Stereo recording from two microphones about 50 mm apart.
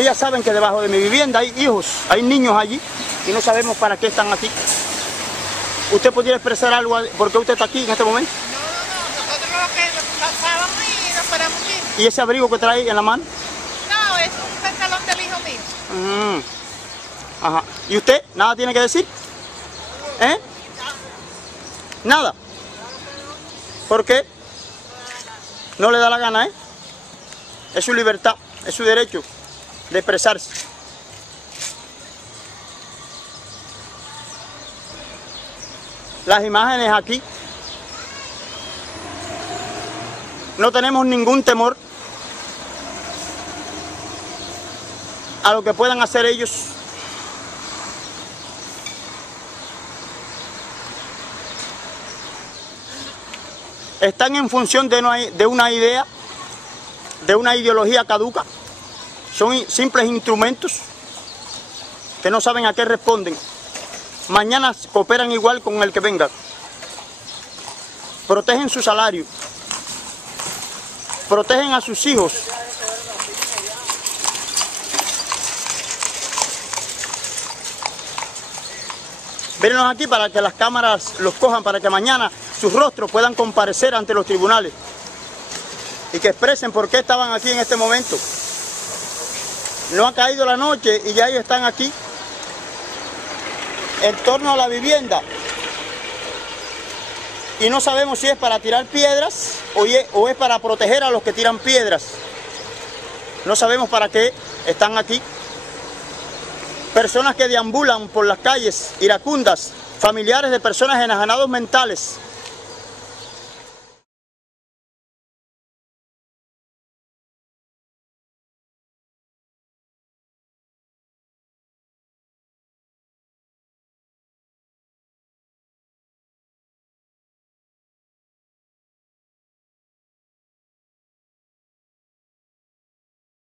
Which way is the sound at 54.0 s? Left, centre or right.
Centre.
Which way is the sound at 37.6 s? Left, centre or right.
Left.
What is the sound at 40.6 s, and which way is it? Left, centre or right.
A man's voice, centre.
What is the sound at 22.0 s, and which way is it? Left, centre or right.
Speech, centre.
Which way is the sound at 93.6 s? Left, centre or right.
Left.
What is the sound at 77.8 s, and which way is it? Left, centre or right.
Dog, left.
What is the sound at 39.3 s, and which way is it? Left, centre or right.
Vehicle, right.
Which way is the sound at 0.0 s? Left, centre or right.
Left.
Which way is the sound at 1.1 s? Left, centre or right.
Centre.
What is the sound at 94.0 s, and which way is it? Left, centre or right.
Speech, left.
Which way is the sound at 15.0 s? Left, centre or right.
Centre.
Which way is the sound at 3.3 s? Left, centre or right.
Right.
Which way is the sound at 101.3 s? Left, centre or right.
Centre.